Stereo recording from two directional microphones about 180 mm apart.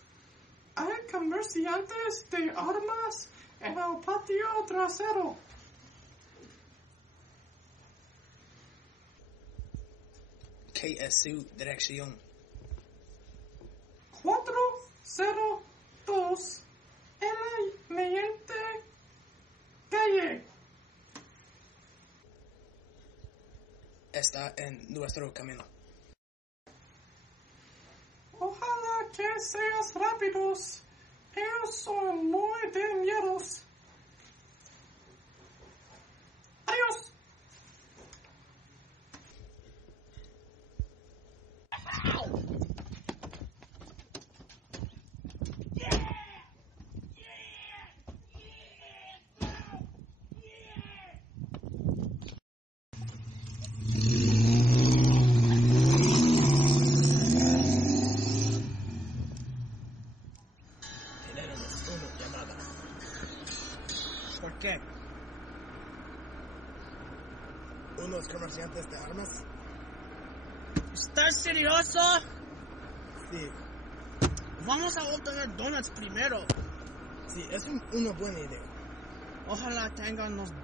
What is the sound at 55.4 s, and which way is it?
Vehicle, centre (ahead or behind).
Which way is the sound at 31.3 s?
Centre (ahead or behind).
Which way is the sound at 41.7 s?
20° left (ahead or behind).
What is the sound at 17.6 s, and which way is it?
Humming, centre (ahead or behind).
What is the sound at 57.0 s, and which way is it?
Vehicle, 15° left (ahead or behind).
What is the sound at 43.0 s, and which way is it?
Clip-clop, centre (ahead or behind).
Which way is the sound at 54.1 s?
60° left (ahead or behind).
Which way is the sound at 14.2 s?
Centre (ahead or behind).